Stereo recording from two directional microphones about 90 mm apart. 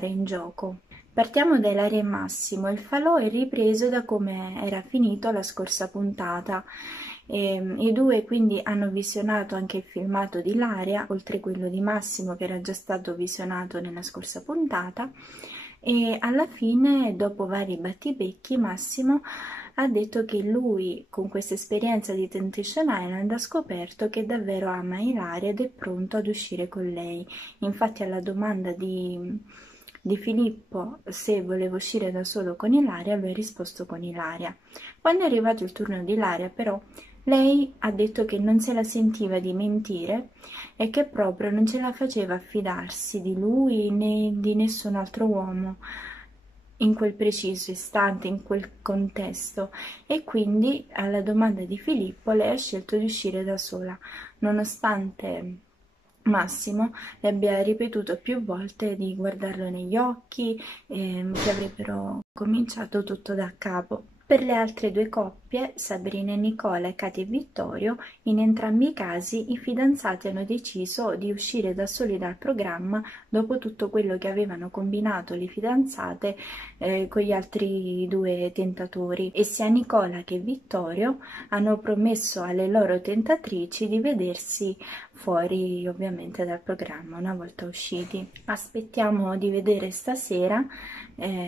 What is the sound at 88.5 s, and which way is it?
A woman's voice, 25° right (ahead or behind).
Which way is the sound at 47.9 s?
30° right (ahead or behind).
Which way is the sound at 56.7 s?
30° right (ahead or behind).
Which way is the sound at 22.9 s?
30° right (ahead or behind).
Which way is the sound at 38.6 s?
35° right (ahead or behind).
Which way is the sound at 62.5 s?
30° right (ahead or behind).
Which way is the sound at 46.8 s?
25° right (ahead or behind).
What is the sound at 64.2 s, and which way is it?
Speech, 20° right (ahead or behind).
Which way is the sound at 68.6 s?
25° right (ahead or behind).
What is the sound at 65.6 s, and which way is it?
Speech, 25° right (ahead or behind).